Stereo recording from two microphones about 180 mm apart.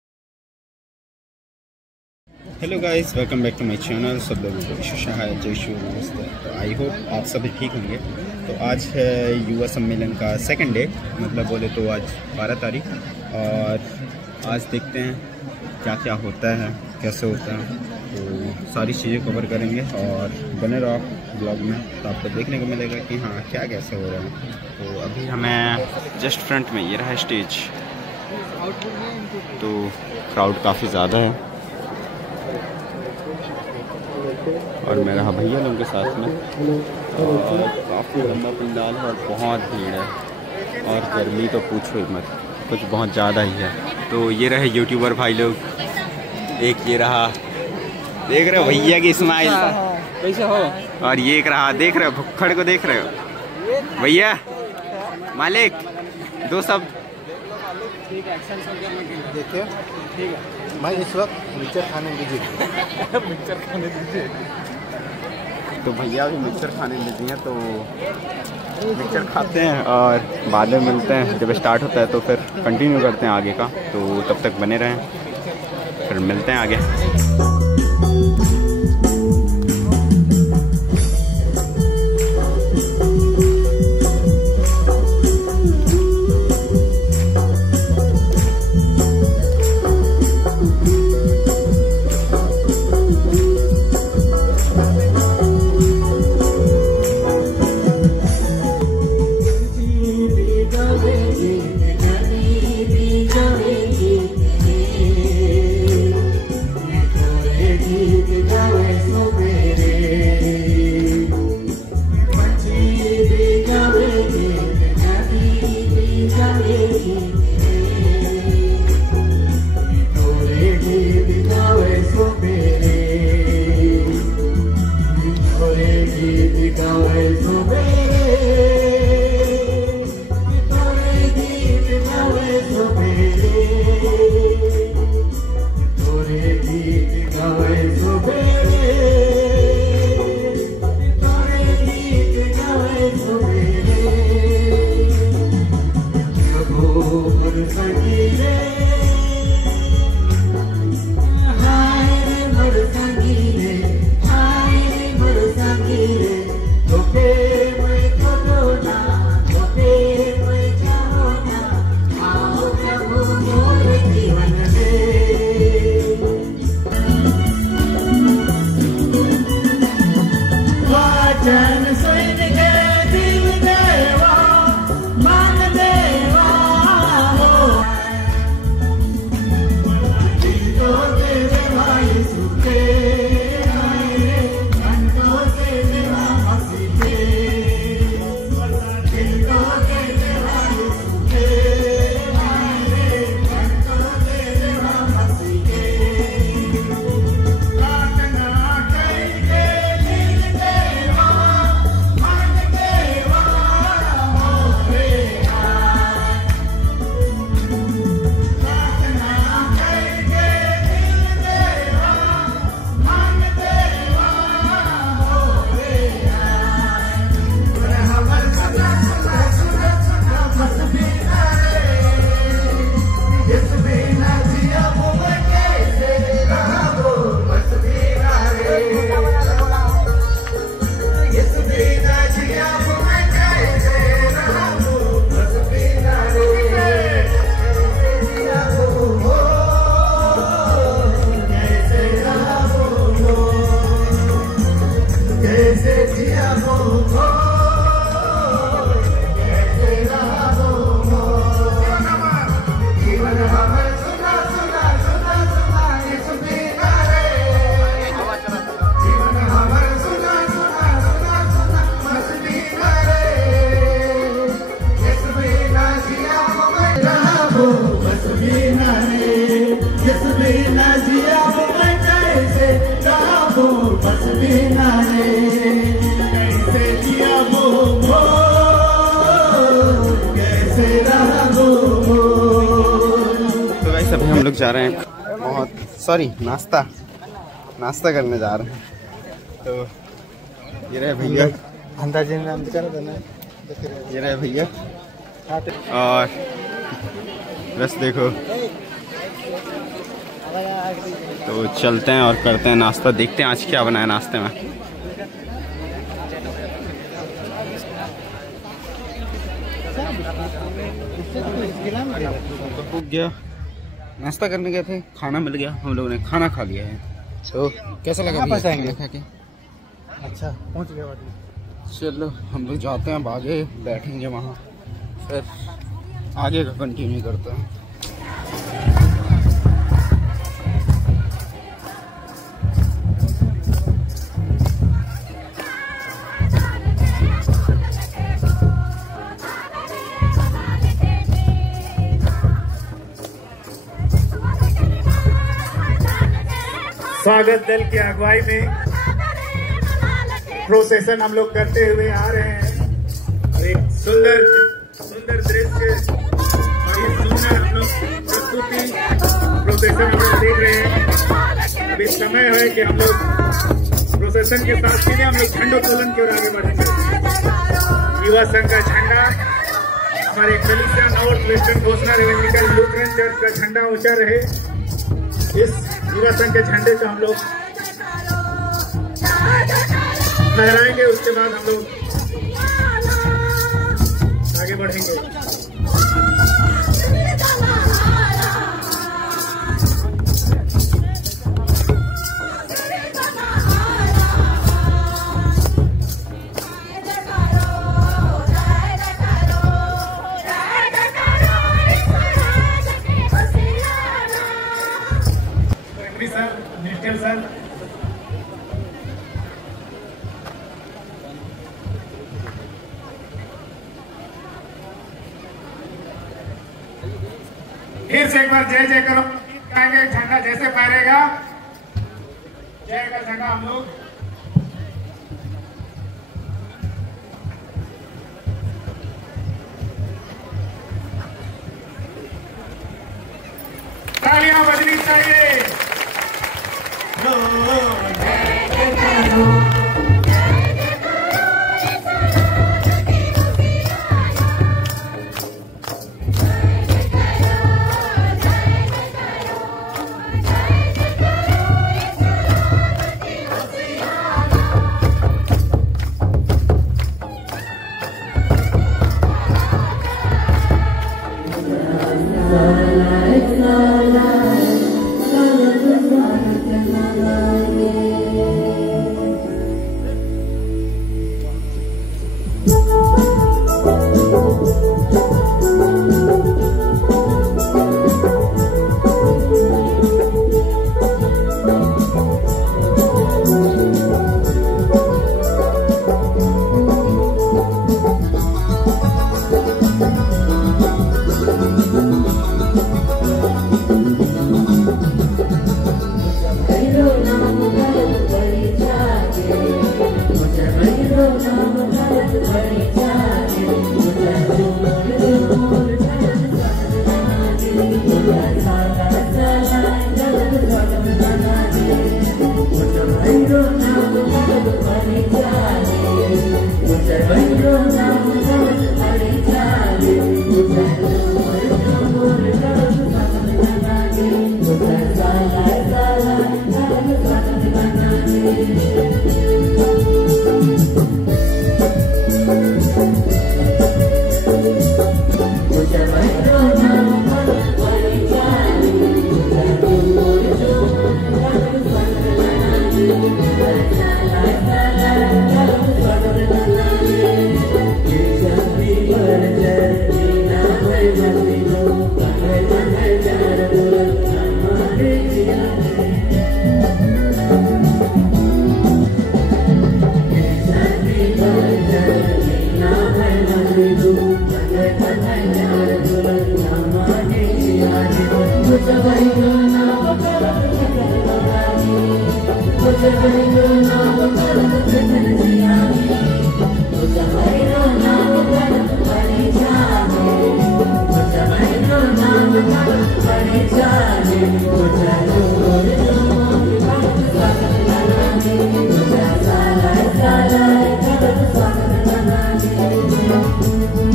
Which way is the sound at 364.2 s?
65° left (ahead or behind).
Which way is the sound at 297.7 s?
20° left (ahead or behind).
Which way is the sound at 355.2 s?
60° left (ahead or behind).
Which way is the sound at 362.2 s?
65° left (ahead or behind).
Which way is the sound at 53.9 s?
5° left (ahead or behind).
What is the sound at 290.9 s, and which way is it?
Speech, 20° right (ahead or behind).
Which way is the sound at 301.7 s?
30° left (ahead or behind).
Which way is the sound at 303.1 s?
15° left (ahead or behind).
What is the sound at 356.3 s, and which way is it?
Music, 5° right (ahead or behind).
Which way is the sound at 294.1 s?
15° right (ahead or behind).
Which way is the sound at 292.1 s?
10° left (ahead or behind).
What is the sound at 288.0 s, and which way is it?
Speech, centre (ahead or behind).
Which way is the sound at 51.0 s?
15° left (ahead or behind).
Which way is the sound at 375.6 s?
40° left (ahead or behind).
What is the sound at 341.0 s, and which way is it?
Music, 10° right (ahead or behind).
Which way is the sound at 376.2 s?
50° left (ahead or behind).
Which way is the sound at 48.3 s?
35° left (ahead or behind).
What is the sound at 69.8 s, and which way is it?
A man's voice, 10° right (ahead or behind).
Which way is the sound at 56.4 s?
25° left (ahead or behind).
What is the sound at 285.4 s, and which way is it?
Speech, centre (ahead or behind).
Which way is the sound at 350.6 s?
45° left (ahead or behind).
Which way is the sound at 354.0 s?
55° left (ahead or behind).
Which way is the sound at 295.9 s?
5° left (ahead or behind).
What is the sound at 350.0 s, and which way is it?
Music, centre (ahead or behind).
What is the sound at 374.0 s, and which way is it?
Speech, 40° left (ahead or behind).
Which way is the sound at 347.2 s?
50° left (ahead or behind).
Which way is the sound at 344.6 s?
10° right (ahead or behind).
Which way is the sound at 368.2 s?
75° left (ahead or behind).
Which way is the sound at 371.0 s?
60° left (ahead or behind).